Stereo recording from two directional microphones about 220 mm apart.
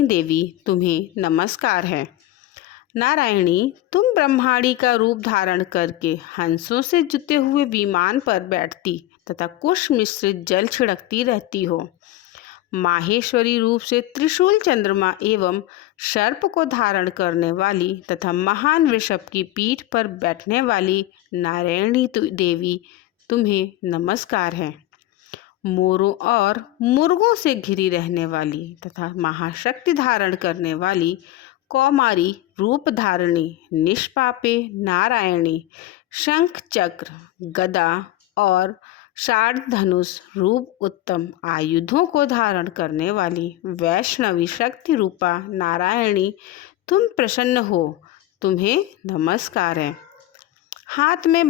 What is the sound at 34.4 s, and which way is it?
Speech, 45° left (ahead or behind).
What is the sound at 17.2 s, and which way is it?
Speech, 45° left (ahead or behind).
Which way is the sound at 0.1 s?
40° left (ahead or behind).